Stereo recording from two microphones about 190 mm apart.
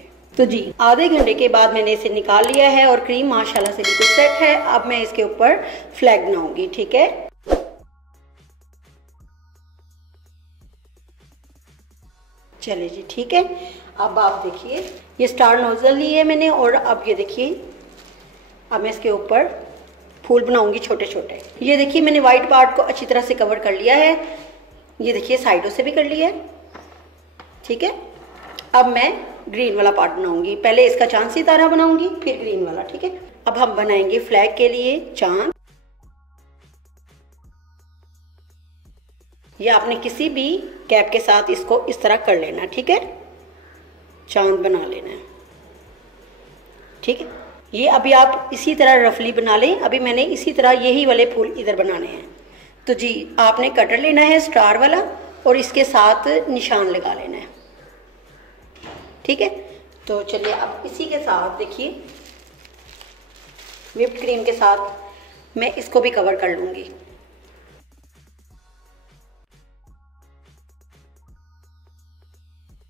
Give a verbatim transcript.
तो जी आधे घंटे के बाद मैंने इसे निकाल लिया है और क्रीम माशाल्लाह से बिल्कुल सेट है। अब मैं इसके ऊपर फ्लैग बनाऊंगी, ठीक है। चलिए जी ठीक है। अब आप देखिए ये स्टार नोजल ली है मैंने और अब ये देखिए अब मैं इसके ऊपर फूल बनाऊंगी छोटे छोटे। ये देखिए मैंने वाइट पार्ट को अच्छी तरह से कवर कर लिया है, ये देखिए साइडों से भी कर लिया है, ठीक है। अब मैं ग्रीन वाला पार्ट बनाऊंगी, पहले इसका चांद सितारा बनाऊंगी फिर ग्रीन वाला, ठीक है। अब हम बनाएंगे फ्लैग के लिए चांद। या आपने किसी भी कैप के साथ इसको इस तरह कर लेना, ठीक है, चांद बना लेना है, ठीक है। ये अभी आप इसी तरह रफली बना लें। अभी मैंने इसी तरह यही वाले फूल इधर बनाने हैं। तो जी आपने कटर लेना है स्टार वाला और इसके साथ निशान लगा लेना है, ठीक है। तो चलिए अब इसी के साथ देखिए व्हिप्ड क्रीम के साथ मैं इसको भी कवर कर लूँगी।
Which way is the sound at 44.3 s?
45° right (ahead or behind).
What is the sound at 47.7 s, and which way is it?
A woman's voice, 45° right (ahead or behind).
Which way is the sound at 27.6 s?
50° right (ahead or behind).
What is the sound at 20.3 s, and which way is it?
A woman's voice, 35° right (ahead or behind).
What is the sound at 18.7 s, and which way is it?
A woman's voice, 45° right (ahead or behind).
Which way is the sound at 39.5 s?
50° right (ahead or behind).